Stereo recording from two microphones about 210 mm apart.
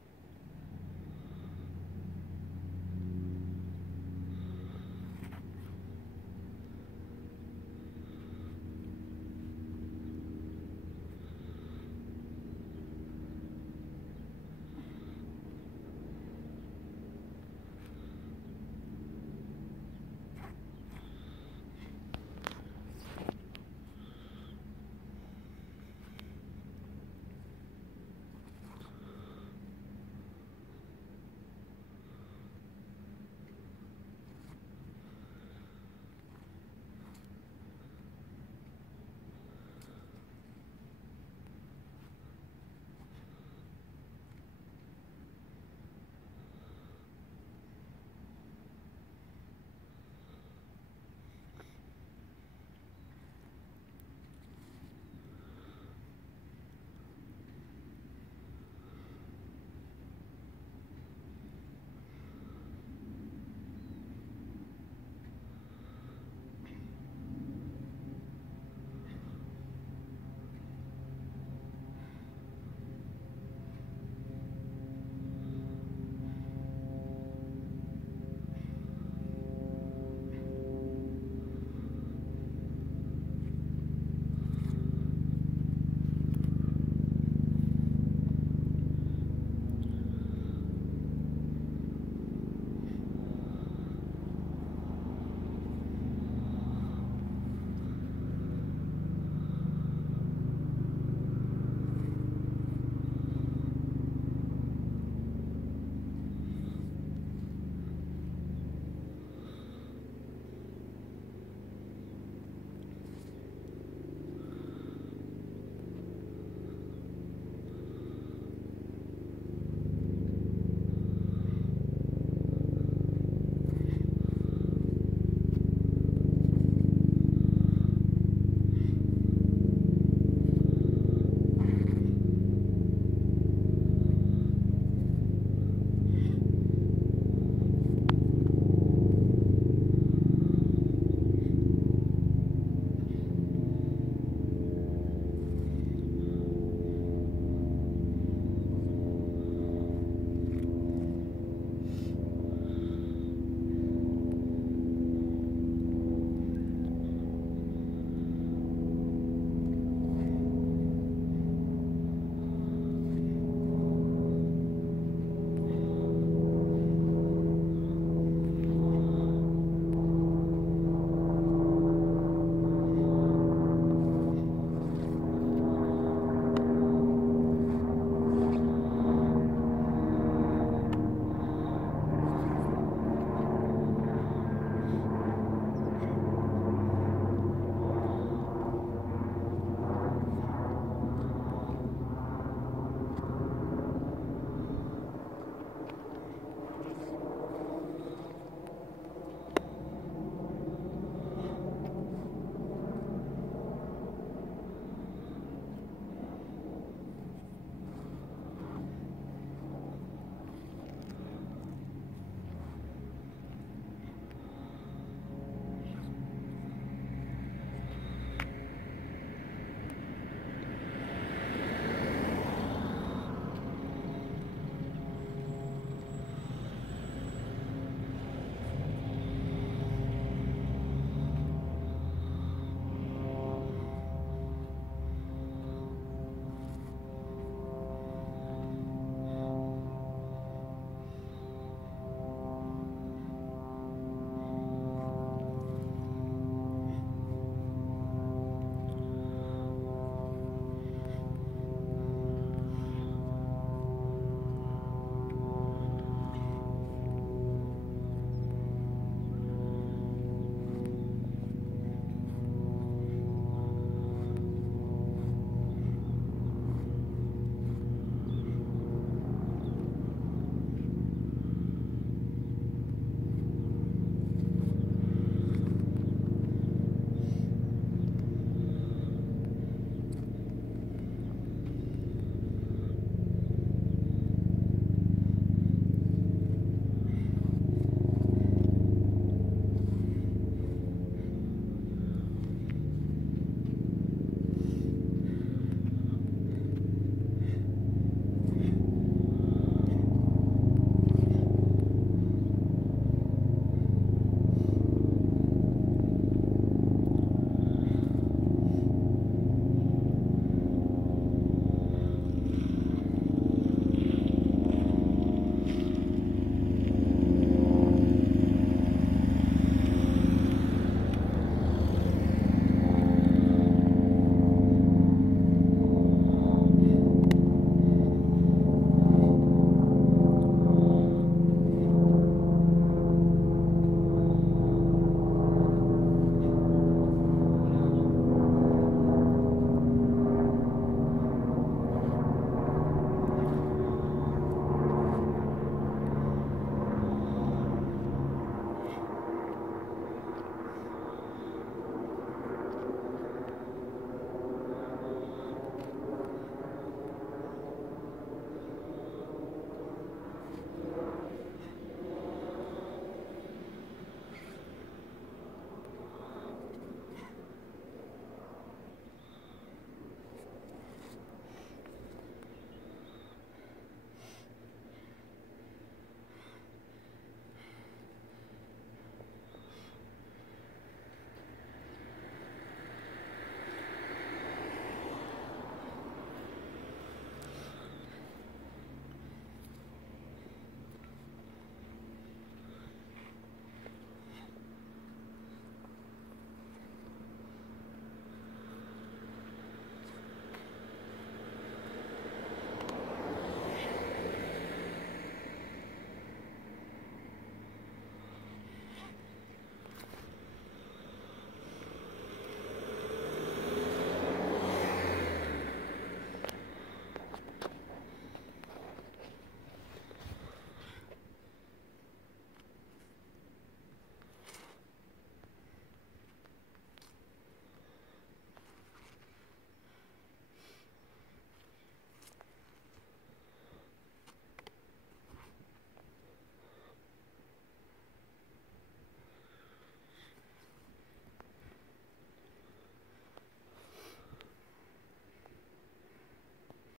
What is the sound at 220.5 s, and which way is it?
Vehicle, 45° left (ahead or behind).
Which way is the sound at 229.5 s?
35° right (ahead or behind).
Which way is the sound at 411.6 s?
35° right (ahead or behind).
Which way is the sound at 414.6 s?
35° left (ahead or behind).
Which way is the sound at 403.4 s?
25° left (ahead or behind).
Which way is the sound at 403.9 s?
45° left (ahead or behind).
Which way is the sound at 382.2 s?
50° left (ahead or behind).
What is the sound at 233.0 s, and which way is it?
Vehicle, 25° right (ahead or behind).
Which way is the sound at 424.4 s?
Centre (ahead or behind).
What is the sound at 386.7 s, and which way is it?
Vehicle, 35° right (ahead or behind).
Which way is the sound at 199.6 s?
5° left (ahead or behind).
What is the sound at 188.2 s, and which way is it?
Vehicle, centre (ahead or behind).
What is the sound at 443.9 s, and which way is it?
Sniff, centre (ahead or behind).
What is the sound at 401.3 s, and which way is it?
Vehicle, 25° right (ahead or behind).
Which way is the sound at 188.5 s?
10° left (ahead or behind).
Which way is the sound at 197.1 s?
25° left (ahead or behind).